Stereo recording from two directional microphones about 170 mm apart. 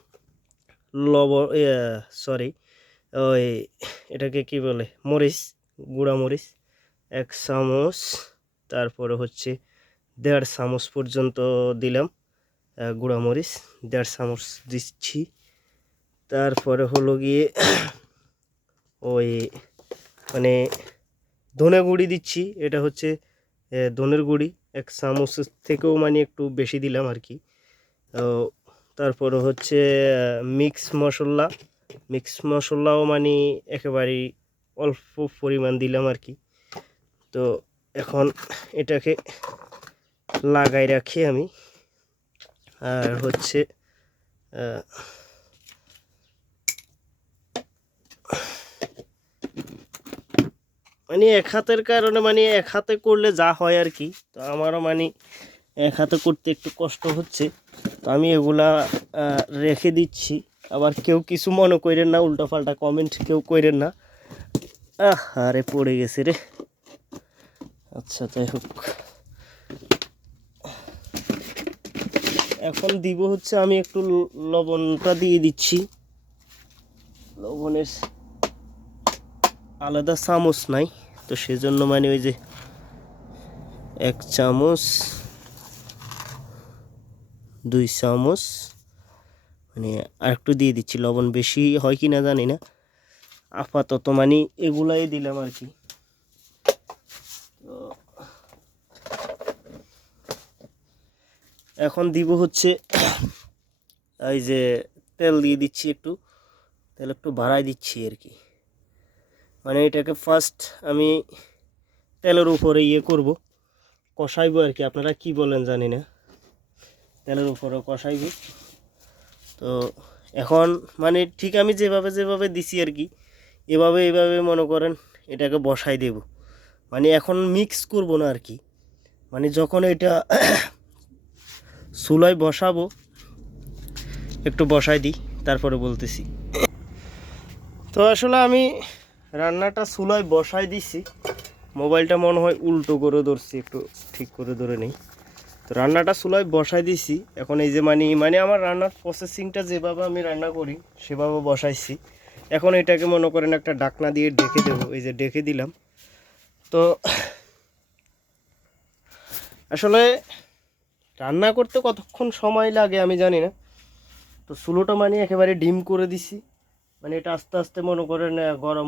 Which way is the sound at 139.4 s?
20° left (ahead or behind).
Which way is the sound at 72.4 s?
45° right (ahead or behind).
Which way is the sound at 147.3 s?
15° left (ahead or behind).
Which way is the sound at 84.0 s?
20° left (ahead or behind).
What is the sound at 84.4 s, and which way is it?
Speech, 15° left (ahead or behind).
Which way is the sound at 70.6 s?
40° right (ahead or behind).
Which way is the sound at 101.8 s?
5° right (ahead or behind).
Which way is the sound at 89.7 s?
25° left (ahead or behind).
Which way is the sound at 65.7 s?
15° right (ahead or behind).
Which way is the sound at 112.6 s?
35° right (ahead or behind).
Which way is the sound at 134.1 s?
Centre (ahead or behind).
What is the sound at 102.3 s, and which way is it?
Speech, 30° right (ahead or behind).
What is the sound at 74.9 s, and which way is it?
Speech, 20° right (ahead or behind).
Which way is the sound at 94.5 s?
30° right (ahead or behind).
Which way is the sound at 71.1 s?
60° right (ahead or behind).